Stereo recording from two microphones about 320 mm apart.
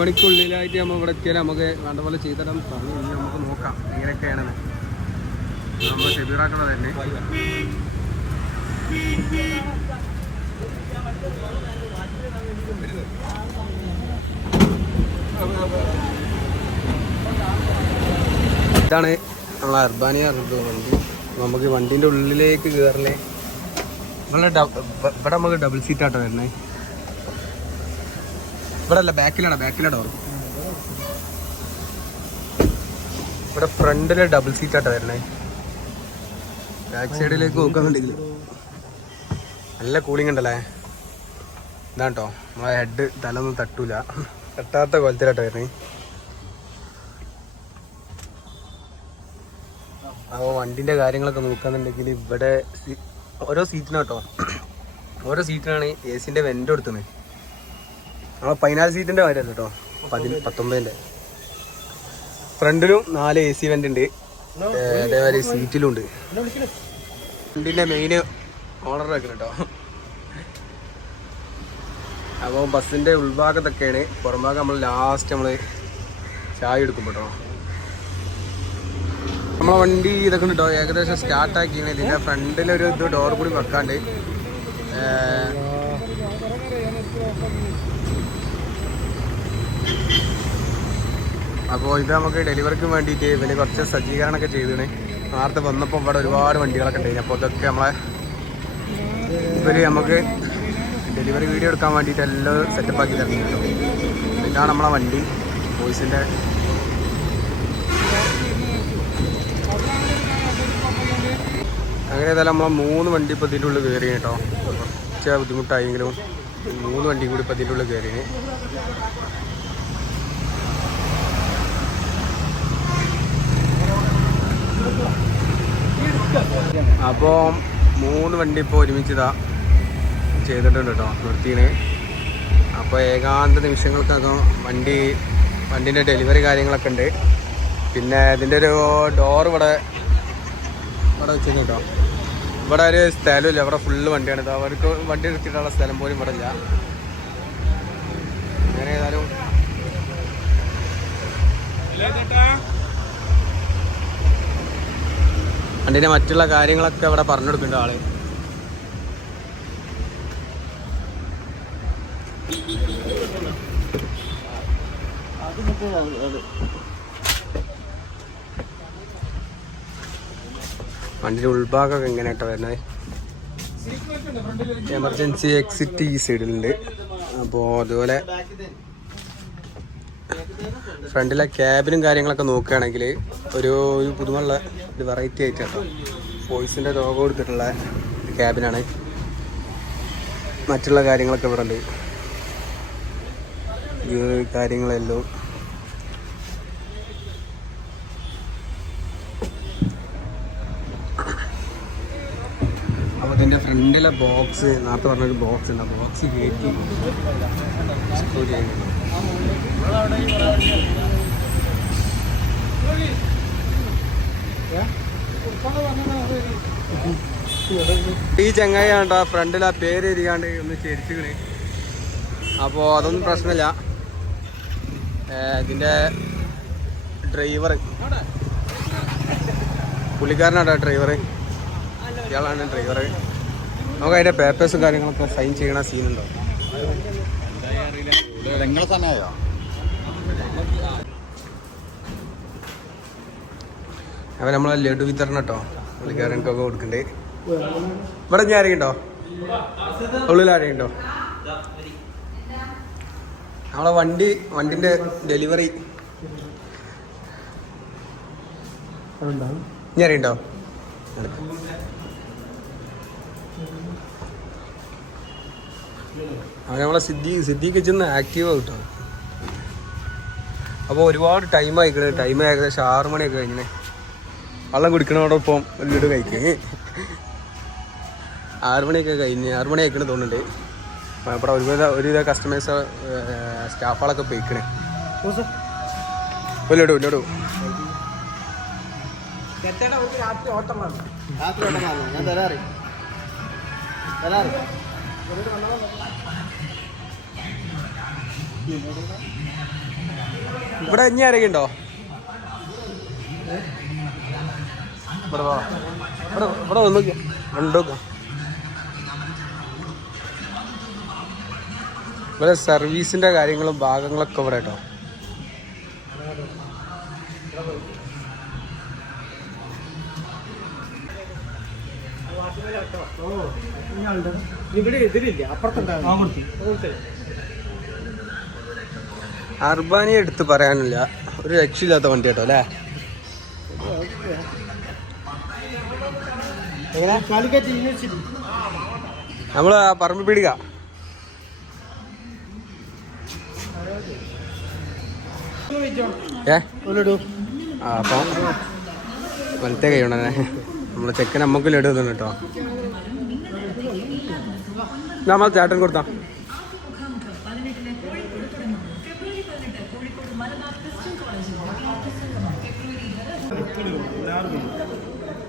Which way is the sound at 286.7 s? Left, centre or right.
Centre.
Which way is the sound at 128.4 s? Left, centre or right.
Centre.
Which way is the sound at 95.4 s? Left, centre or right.
Centre.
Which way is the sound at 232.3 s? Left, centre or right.
Centre.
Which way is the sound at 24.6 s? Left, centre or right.
Centre.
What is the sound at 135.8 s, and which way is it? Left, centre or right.
Speech, centre.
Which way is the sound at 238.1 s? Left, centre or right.
Centre.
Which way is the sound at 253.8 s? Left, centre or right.
Centre.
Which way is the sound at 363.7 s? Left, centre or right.
Right.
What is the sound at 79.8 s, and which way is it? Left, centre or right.
Speech, centre.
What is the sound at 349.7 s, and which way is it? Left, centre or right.
A man's voice, centre.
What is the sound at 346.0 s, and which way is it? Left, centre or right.
A man's voice, centre.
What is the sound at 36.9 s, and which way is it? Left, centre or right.
Speech, centre.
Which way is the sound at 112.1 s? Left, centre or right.
Centre.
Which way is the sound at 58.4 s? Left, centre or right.
Centre.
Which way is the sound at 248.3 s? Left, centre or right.
Centre.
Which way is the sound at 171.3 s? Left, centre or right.
Centre.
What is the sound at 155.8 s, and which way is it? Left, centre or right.
Speech, centre.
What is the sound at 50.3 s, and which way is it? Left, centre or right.
Speech, centre.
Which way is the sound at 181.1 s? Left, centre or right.
Centre.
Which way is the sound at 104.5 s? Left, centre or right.
Centre.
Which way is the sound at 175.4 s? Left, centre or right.
Centre.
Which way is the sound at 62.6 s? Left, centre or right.
Centre.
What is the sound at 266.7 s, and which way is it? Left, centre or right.
Speech, centre.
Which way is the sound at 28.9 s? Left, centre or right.
Right.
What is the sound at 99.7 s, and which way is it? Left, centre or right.
Speech, centre.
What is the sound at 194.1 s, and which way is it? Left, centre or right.
Speech, centre.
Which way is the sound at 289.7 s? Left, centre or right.
Left.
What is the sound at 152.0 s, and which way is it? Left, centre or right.
Speech, left.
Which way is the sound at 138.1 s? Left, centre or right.
Centre.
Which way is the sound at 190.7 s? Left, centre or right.
Centre.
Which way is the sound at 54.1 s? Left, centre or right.
Centre.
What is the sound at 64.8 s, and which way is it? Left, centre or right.
Speech, centre.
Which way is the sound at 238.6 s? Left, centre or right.
Left.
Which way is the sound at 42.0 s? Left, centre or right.
Centre.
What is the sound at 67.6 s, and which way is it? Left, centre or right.
Speech, centre.